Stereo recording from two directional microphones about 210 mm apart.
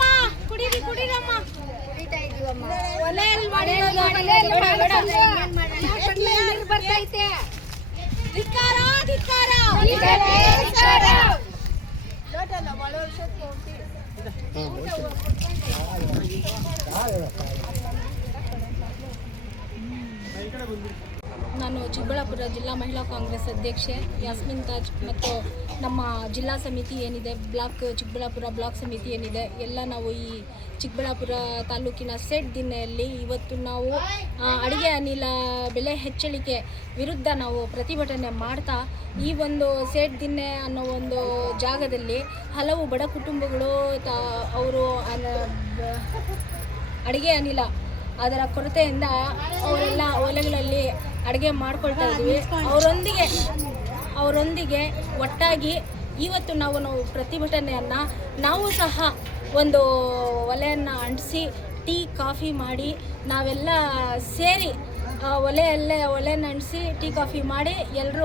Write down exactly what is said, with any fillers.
ಕುಡಿರಿ ಕುಡಿರಮ್ಮ ಕುಡಿತಾ ಇದೀವಮ್ಮ ಒಲೆಯಲ್ಲಿ ಮಾಡಿರೋದು ಒಲೆಯಲ್ಲಿ ಮಾಡೋದು ಬರ್ತೈತೆ ಧಿಕ್ಕಾರ ಧಿಕ್ಕಾರ ಧಿಕ್ಕಾರ ಲೋಟನ ಒಳಗೆ ಸತ್ತು ನಾನು ಚಿಕ್ಕಬಳ್ಳಾಪುರ ಜಿಲ್ಲಾ ಮಹಿಳಾ ಕಾಂಗ್ರೆಸ್ ಅಧ್ಯಕ್ಷೆ ಯಾಸ್ಮಿನ್ ತಾಜ್ ಮತ್ತು ನಮ್ಮ ಜಿಲ್ಲಾ ಸಮಿತಿ ಏನಿದೆ ಬ್ಲಾಕ್ ಚಿಕ್ಕಬಳ್ಳಾಪುರ ಬ್ಲಾಕ್ ಸಮಿತಿ ಏನಿದೆ ಎಲ್ಲ ನಾವು ಈ ಚಿಕ್ಕಬಳ್ಳಾಪುರ ತಾಲೂಕಿನ ಸೆಟ್ ದಿನೆಯಲ್ಲಿ ಇವತ್ತು ನಾವು ಅಡುಗೆ ಅನಿಲ ಬೆಲೆ ಹೆಚ್ಚಳಿಕೆ ವಿರುದ್ಧ ನಾವು ಪ್ರತಿಭಟನೆ ಮಾಡ್ತಾ ಈ ಒಂದು ಸೇಟ್ ದಿನ್ನೆ ಅನ್ನೋ ಒಂದು ಜಾಗದಲ್ಲಿ ಹಲವು ಬಡ ಕುಟುಂಬಗಳು ತ ಅವರು ಅಡುಗೆ ಅನಿಲ ಅದರ ಕೊರತೆಯಿಂದ ಅವರೆಲ್ಲ ಒಲೆಗಳಲ್ಲಿ ಅಡುಗೆ ಮಾಡ್ಕೊಳ್ತಾ ಇದ್ವಿ ಅವರೊಂದಿಗೆ ಅವರೊಂದಿಗೆ ಒಟ್ಟಾಗಿ ಇವತ್ತು ನಾವು ನಾವು ಪ್ರತಿಭಟನೆಯನ್ನು ನಾವು ಸಹ ಒಂದು ಒಲೆಯನ್ನು ಅಂಟಿಸಿ ಟೀ ಕಾಫಿ ಮಾಡಿ ನಾವೆಲ್ಲ ಸೇರಿ ಒಲೆಯಲ್ಲೇ ಒಲೆಯನ್ನು ಅಂಟಿಸಿ ಟೀ ಕಾಫಿ ಮಾಡಿ ಎಲ್ಲರೂ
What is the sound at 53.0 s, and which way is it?
Speech, 5° right (ahead or behind).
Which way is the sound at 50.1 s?
30° left (ahead or behind).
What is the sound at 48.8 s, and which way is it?
Speech, 5° left (ahead or behind).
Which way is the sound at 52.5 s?
25° right (ahead or behind).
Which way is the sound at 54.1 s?
30° left (ahead or behind).